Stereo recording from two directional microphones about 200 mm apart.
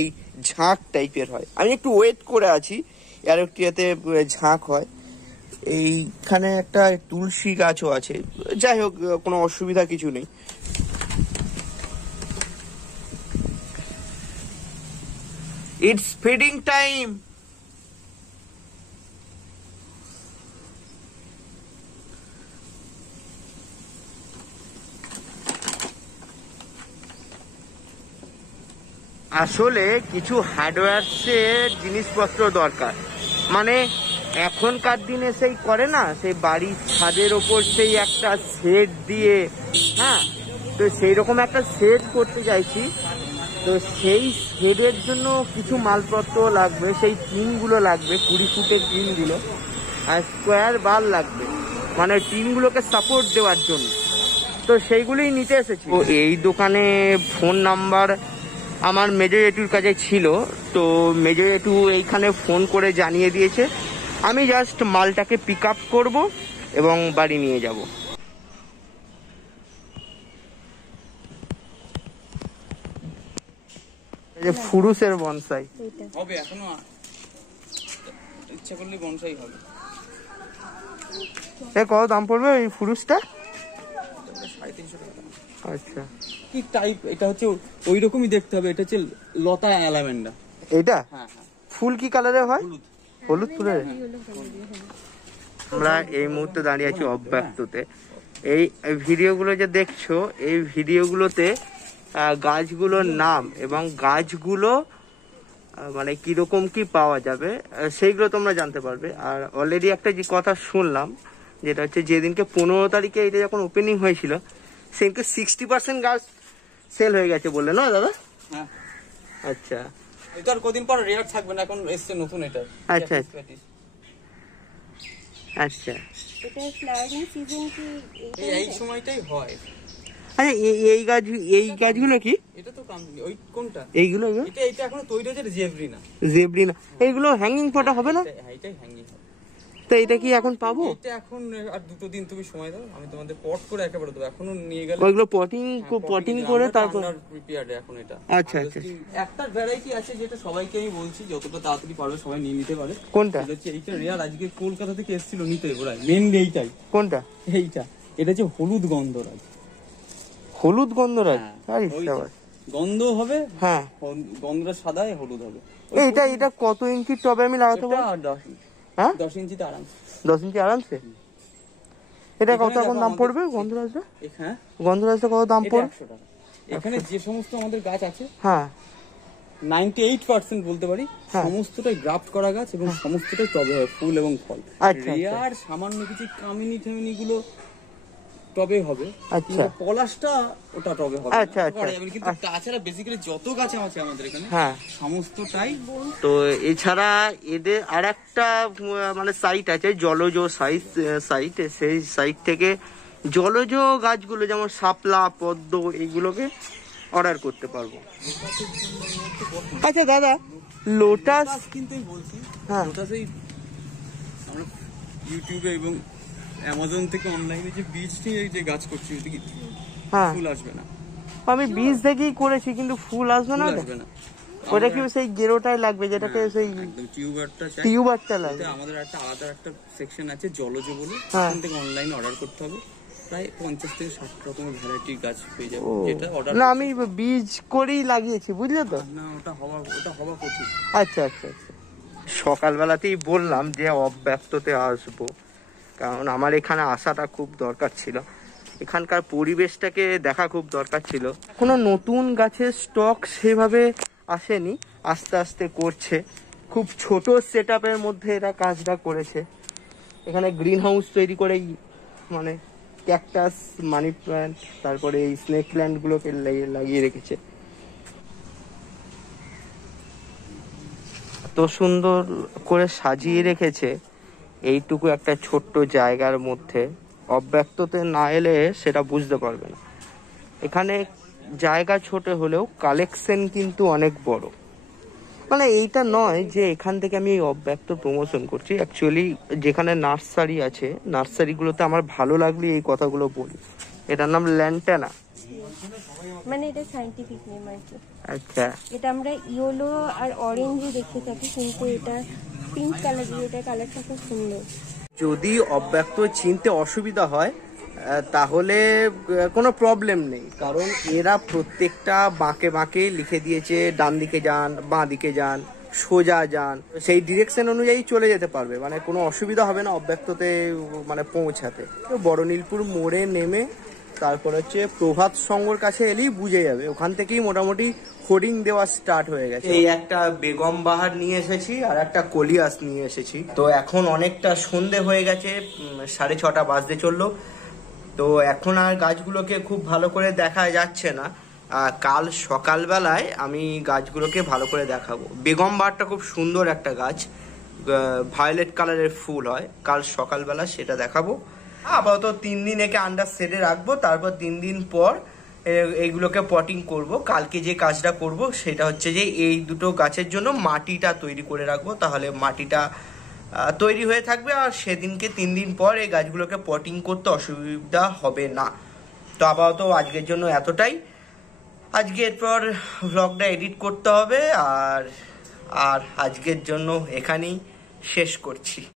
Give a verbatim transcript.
ঝাঁক টাইপের হয়। আমি একটু ওয়েট করে আছি, আর একটু এতে ঝাঁক হয়। এইখানে একটা তুলসী গাছও আছে, যাই হোক কোনো অসুবিধা কিছু নেই। It's feeding time. আসলে কিছু হার্ডওয়্যারসের জিনিসপত্র দরকার, মানে এখনকার দিনে সেই করে না, সেই বাড়ির ছাদের ওপর সেই একটা সেট দিয়ে, হ্যাঁ, তো সেই রকম একটা সেট করতে চাইছি। তো সেই শেডের জন্য কিছু মালপত্র লাগবে, সেই টিনগুলো লাগবে, কুড়ি ফুটের টিনগুলো, আর স্কোয়ার বার লাগবে, মানে টিনগুলোকে সাপোর্ট দেওয়ার জন্য। তো সেইগুলোই নিতে এসেছি। তো এই দোকানে ফোন নাম্বার আমার মেজো জেঠুর কাছে ছিল, তো মেজো জেঠু এইখানে ফোন করে জানিয়ে দিয়েছে। আমি জাস্ট মালটাকে পিক আপ করবো এবং বাড়ি নিয়ে যাব। ফুরুসের বনসাই হবে, এখনো ইচ্ছা করলে বনসাই হবে। এ কত দাম পড়বে এই ফুরুসটা? সাড়ে তিনশো টাকা। আচ্ছা, কি টাইপ? এটা হচ্ছে ওই রকমই দেখতে হবে। এটা হচ্ছে লতা অ্যালামেন্ডা। এটা হ্যাঁ হ্যাঁ। ফুল কি কালারের হয়? হলুদ। হলুদ ফুলের। আমরা এই মুহূর্তে দাঁড়িয়ে আছি অব্যক্ততে। এই ভিডিওগুলো যে দেখছো, এই ভিডিওগুলোতে গাছগুলোর নাম এবং গাছগুলো মানে কিরকম কি পাওয়া যাবে সেইগুলো তোমরা জানতে পারবে। আর অলরেডি একটা যে কথা শুনলাম, যেটা হচ্ছে যেদিনকে পনেরো তারিখে এটা যখন ওপেনিং হয়েছিল, সেদিনকে সিক্সটি পার্সেন্ট গাছ সেল হয়ে গেছে বললে না দাদা? হ্যাঁ। আচ্ছা, এটার কদিন পর রেট থাকবে না, এখন এসছে নতুন এটা। আচ্ছা আচ্ছা, এটা ফ্লাওয়ারিং সিজন কি এই সময়টাই হয়? আচ্ছা, এই গাছ এই গাছগুলো কি? এটা তো কাম ওই কোনটা? এইগুলো এটা এটা এখনো তৈরি হচ্ছে, জেব্রিনা। জেব্রিনা এইগুলো হ্যাঙ্গিং ফটো হবে না? হ্যাঁ, এটাই হ্যাঙ্গিং হবে। তো এটা কি এখন পাবো? এটা এখন আর দুটো দিন তুমি সময় দাও, আমি তোমাদের পট করে একেবারে দেব। এখনো নিয়ে গেলে ওইগুলো পটিং পটিং করে তারপর প্রিপেয়ার্ড এখন এটা। আচ্ছা আচ্ছা, একটা ভ্যারাইটি আছে যেটা সবাইকে আমি বলছি যতটা তাড়াতাড়ি পারবে সবাই নিয়ে নিতে পারে। কোনটা? এটা হচ্ছে এইটা রেয়ার, আজকে কলকাতা থেকে এসেছিল নিতে ওরা। মেইনলি এইটাই। কোনটা? এইটা। এটা হচ্ছে হলুদ গন্ধরাজ। হলুদ গন্ধরাজ? আরে বাবা, গন্ধ হবে। হ্যাঁ, গন্ধরাজ সাদা, হলুদ হবে। এইটা এটা কত ইঞ্চি টবে আমি লাগাতে পারবো? দশ ইঞ্চি। হ্যাঁ, দশ ইঞ্চিতে আরাম। দশ ইঞ্চি আরামসে। এটা কত এখন দাম পড়বে গন্ধরাজটা? হ্যাঁ, গন্ধরাজটা কত দাম পড়বে? একশো টাকা। এখানে যে সমস্ত আমাদের গাছ আছে, হ্যাঁ নাইনটি এইট পার্সেন্ট বলতে পারি সমস্তটাই গ্রাফট করা গাছ এবং সমস্তটাই টবে হয়, ফুল এবং ফল। আচ্ছা, আর সামান্য কিছু কামিনী ঠামিনী গুলো টবে হবে। আচ্ছা, পলাশটা ওটা টবে হবে। আচ্ছা আচ্ছা, কিন্তু তাছাড়া বেসিক্যালি যত গাছ আছে আমাদের এখানে, হ্যাঁ সমস্তটাই। তো এছাড়া এদের আর একটা মানে সাইট আছে, জলজ সাইট সাইট সেই সাইট থেকে জলজ গাছগুলো যেমন শাপলা, পদ্ম, এইগুলোকে অর্ডার করতে পারবো। আচ্ছা দাদা, লোটাস কিনতেই বলছি, হ্যাঁ লোটাসেই আমরা ইউটিউবে এবং অ্যামাজন থেকে অনলাইনে যে বীজ নিয়ে যে গাছ করছি ওতে কি হ্যাঁ ফুল আসবে না। আমি বীজ থেকেই করেছি কিন্তু ফুল আসবে না। আসবে না, ওটা কি সেই গেরোটাই লাগবে যেটাকে সেই টিউবারটা চাই, টিউবারটা লাগবে। আমাদের একটা আলাদা একটা সেকশন আছে জলজ বলে, ওখান থেকে অনলাইনে অর্ডার করতে হবে। প্রায় পঞ্চাশ থেকে ষাট রকমের ভ্যারাইটি গাছ পেয়ে যাবে। যেটা অর্ডার না আমি বীজ করেই লাগিয়েছি, বুঝলে তো। না ওটা হওয়া ওটা হওয়া কঠিন। আচ্ছা আচ্ছা আচ্ছা। সকালবেলাতেই বললাম যে অব্যক্ততে আসবো, কারণ আমার এখানে আসাটা খুব দরকার ছিল, এখানকার পরিবেশটাকে দেখা খুব দরকার ছিল। কোনো নতুন গাছের স্টক সেভাবে আসেনি, আস্তে আস্তে করছে। খুব ছোট সেট আপের মধ্যে এরা কাজটা করেছে। এখানে গ্রিন হাউস তৈরি করেই মানে ক্যাকটাস, মানি প্ল্যান্ট, তারপরে এই স্নেক প্ল্যান্টগুলোকে লাগিয়ে রেখেছে। এত সুন্দর করে সাজিয়ে রেখেছে এইটুকু একটা ছোট্ট জায়গার মধ্যে। অব্যক্ততে না এলে সেটা বুঝতে পারবে না। এখানে জায়গা ছোট হলেও কালেকশন কিন্তু অনেক বড়। মানে এইটা নয় যে এখান থেকে আমি এই অব্যক্ত প্রমোশন করছি, অ্যাকচুয়ালি যেখানে নার্সারি আছে নার্সারিগুলোতে আমার ভালো লাগলে এই কথাগুলো বলি। এটার নাম ল্যান্টানা, মানে এটা সায়েন্টিফিক নেম আছে। আচ্ছা, এটা আমরা ইয়েলো আর অরেঞ্জে দেখে থাকি, কিন্তু এটা পিঙ্ক কালার, এটা কালারটা খুব সুন্দর। যদি অব্যক্ত চিনতে অসুবিধা হয় তাহলে কোনো প্রবলেম নেই, কারণ এরা প্রত্যেকটা বাঁকে বাঁকে লিখে দিয়েছে ডান দিকে যান, বাঁ দিকে যান, সোজা যান, সেই ডিরেকশন অনুযায়ী চলে যেতে পারবে, মানে কোনো অসুবিধা হবে না অব্যক্ততে মানে পৌঁছাতে। বড় নীলপুর মোড়ে নেমে তারপর হচ্ছে প্রভাত সংঘর কাছে এলেই বুঝে যাবে, ওখান থেকেই মোটামুটি হোর্ডিং দেওয়া স্টার্ট হয়ে গেছে। এই একটা বেগম বাহার নিয়ে এসেছি আর একটা কলিয়াস নিয়ে এসেছি। তো এখন অনেকটা সন্ধে হয়ে গেছে, সাড়ে ছটা বাজতে চললো। তো এখন আর গাছগুলোকে খুব ভালো করে দেখা যাচ্ছে না, কাল সকালবেলায় আমি গাছগুলোকে ভালো করে দেখাবো। বেগম বাহারটা খুব সুন্দর একটা গাছ, ভায়োলেট কালারের ফুল হয়, কাল সকালবেলা সেটা দেখাবো। আপাতত তিন দিন একে আন্ডার সেটে রাখবো, তারপর তিন দিন পর এইগুলোকে পটিং করব। কালকে যে কাজটা করব সেটা হচ্ছে যে এই দুটো গাছের জন্য মাটিটা তৈরি করে রাখবো, তাহলে মাটিটা তৈরি হয়ে থাকবে আর সেদিনকে তিন দিন পর এই গাছগুলোকে পটিং করতে অসুবিধা হবে না। তো আপাতত আজকের জন্য এতটাই। আজকে এরপর ভ্লগটা এডিট করতে হবে, আর আর আজকের জন্য এখানেই শেষ করছি।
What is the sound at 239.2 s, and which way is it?
Speech, 65° right (ahead or behind).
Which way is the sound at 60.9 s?
10° left (ahead or behind).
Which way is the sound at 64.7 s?
Centre (ahead or behind).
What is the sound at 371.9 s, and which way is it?
Speech, 5° left (ahead or behind).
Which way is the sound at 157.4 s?
20° left (ahead or behind).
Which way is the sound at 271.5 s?
5° right (ahead or behind).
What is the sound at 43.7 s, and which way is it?
Speech, 15° right (ahead or behind).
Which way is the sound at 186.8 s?
55° left (ahead or behind).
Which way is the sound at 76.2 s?
55° right (ahead or behind).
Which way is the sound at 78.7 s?
45° right (ahead or behind).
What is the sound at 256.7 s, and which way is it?
Speech, 15° left (ahead or behind).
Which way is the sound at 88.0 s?
55° left (ahead or behind).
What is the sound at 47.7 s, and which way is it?
Speech, 15° right (ahead or behind).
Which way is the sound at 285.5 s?
15° right (ahead or behind).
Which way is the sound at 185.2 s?
45° left (ahead or behind).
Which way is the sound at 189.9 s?
50° left (ahead or behind).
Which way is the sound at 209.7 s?
35° right (ahead or behind).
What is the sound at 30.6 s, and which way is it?
Speech, 5° right (ahead or behind).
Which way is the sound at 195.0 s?
60° right (ahead or behind).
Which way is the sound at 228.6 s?
65° right (ahead or behind).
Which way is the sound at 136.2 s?
35° right (ahead or behind).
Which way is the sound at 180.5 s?
45° left (ahead or behind).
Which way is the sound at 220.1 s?
25° right (ahead or behind).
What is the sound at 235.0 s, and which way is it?
Speech, 60° right (ahead or behind).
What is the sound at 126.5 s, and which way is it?
A man's voice, 40° right (ahead or behind).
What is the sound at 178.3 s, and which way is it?
Speech, 5° left (ahead or behind).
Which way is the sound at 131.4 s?
30° right (ahead or behind).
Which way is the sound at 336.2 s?
Centre (ahead or behind).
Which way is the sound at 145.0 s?
30° right (ahead or behind).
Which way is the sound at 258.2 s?
5° left (ahead or behind).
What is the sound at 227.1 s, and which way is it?
Speech, 65° right (ahead or behind).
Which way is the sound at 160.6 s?
30° right (ahead or behind).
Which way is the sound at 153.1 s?
15° right (ahead or behind).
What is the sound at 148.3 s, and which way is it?
Speech, 55° right (ahead or behind).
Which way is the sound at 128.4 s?
55° right (ahead or behind).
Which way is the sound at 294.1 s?
Centre (ahead or behind).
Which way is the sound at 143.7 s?
Centre (ahead or behind).